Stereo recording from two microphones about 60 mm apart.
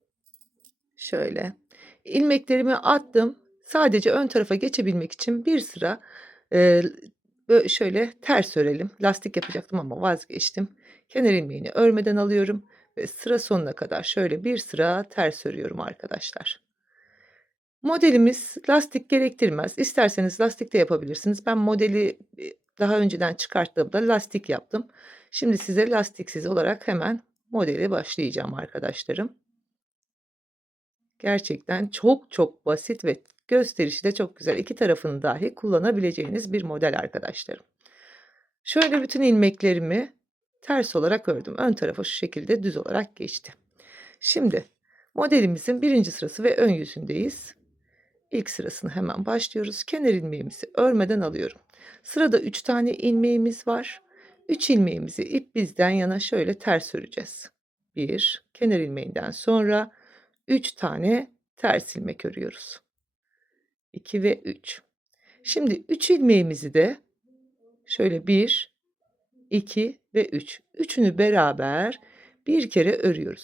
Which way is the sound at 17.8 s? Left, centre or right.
Centre.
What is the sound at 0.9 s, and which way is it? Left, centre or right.
Speech, right.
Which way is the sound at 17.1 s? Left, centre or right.
Right.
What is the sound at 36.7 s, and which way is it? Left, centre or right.
Speech, right.